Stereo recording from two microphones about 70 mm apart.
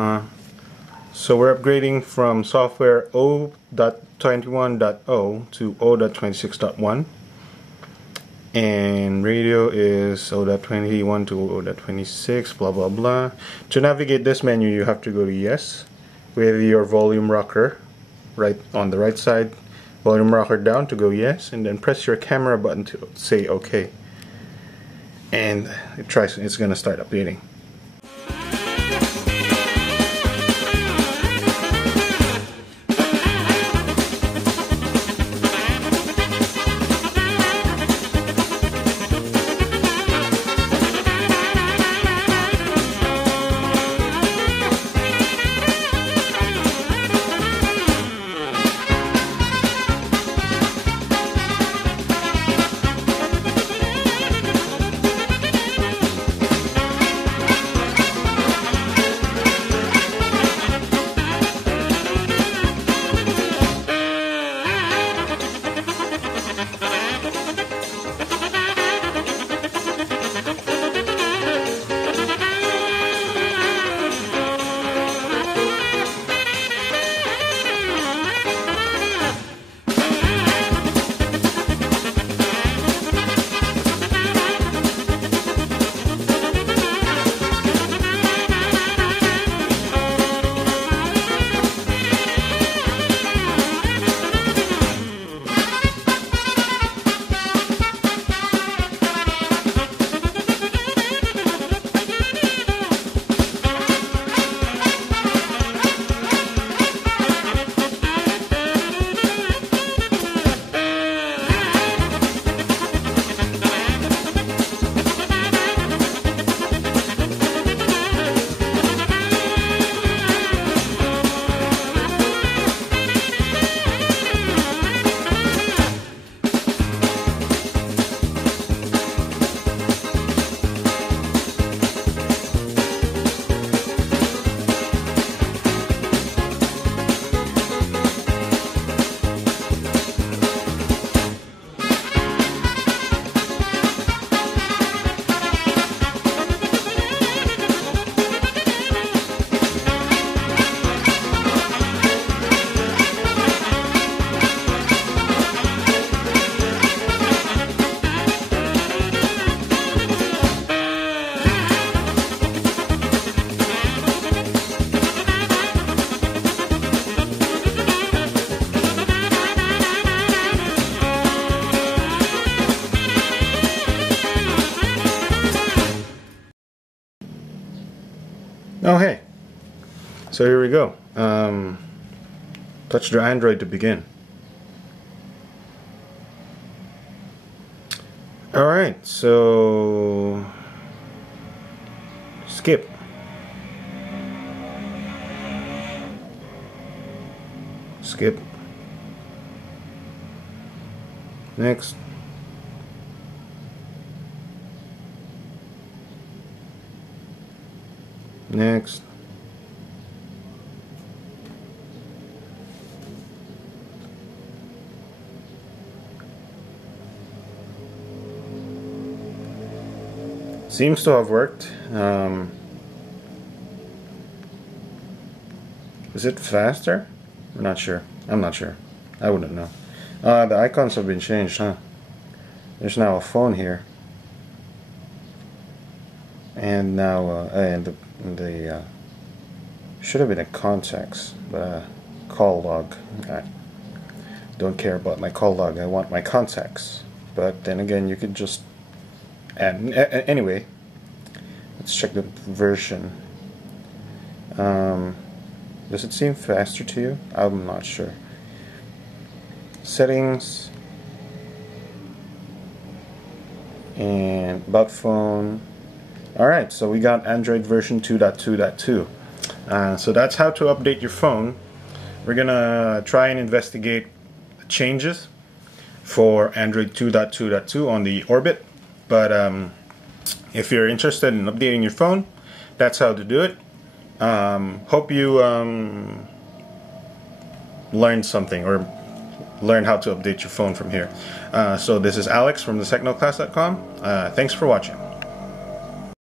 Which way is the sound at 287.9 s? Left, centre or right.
Centre.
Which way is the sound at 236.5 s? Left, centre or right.
Right.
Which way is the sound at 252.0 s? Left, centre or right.
Right.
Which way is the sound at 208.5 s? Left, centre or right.
Right.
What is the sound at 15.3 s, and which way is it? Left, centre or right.
Speech, centre.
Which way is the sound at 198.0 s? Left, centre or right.
Right.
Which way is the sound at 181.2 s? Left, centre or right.
Right.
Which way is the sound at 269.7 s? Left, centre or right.
Centre.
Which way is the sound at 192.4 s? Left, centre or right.
Right.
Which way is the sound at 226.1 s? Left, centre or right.
Right.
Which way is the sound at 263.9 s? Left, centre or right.
Right.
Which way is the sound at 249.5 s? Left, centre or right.
Right.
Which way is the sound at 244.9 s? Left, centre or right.
Right.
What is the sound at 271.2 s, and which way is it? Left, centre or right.
Speech, right.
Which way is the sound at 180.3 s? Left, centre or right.
Centre.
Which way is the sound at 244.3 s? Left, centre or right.
Right.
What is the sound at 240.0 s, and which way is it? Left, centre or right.
Speech, right.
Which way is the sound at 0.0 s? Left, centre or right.
Centre.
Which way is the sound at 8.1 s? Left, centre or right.
Centre.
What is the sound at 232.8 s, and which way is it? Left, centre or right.
Speech, right.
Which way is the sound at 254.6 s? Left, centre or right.
Right.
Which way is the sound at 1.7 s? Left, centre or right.
Centre.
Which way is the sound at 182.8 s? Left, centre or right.
Right.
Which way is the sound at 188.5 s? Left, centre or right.
Right.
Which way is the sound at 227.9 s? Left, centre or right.
Right.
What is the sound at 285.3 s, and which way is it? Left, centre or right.
Speech, centre.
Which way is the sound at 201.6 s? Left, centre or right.
Right.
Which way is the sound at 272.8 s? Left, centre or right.
Centre.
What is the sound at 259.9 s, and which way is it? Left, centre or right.
Speech, right.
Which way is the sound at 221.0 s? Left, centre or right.
Right.